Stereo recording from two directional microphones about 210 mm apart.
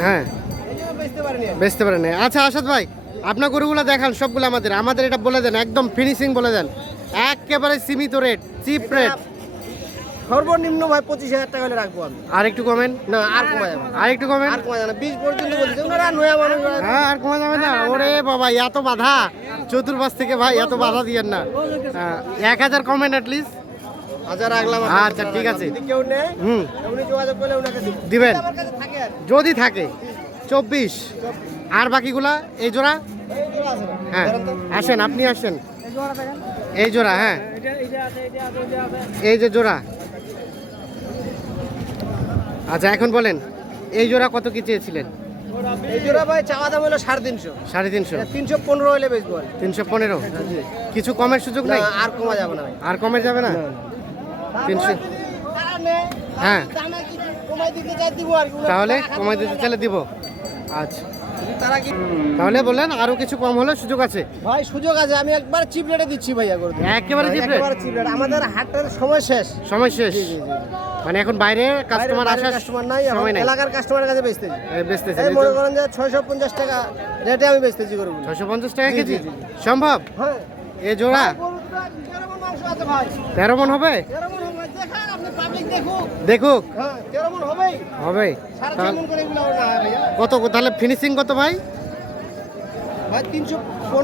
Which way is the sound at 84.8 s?
15° left (ahead or behind).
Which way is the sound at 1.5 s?
Centre (ahead or behind).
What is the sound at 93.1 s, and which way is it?
Speech, 40° left (ahead or behind).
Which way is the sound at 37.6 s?
45° left (ahead or behind).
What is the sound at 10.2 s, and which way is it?
Speech, 10° right (ahead or behind).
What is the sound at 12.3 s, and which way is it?
Speech, centre (ahead or behind).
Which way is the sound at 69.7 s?
5° right (ahead or behind).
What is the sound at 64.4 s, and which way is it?
A man's voice, 25° right (ahead or behind).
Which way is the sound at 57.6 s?
20° right (ahead or behind).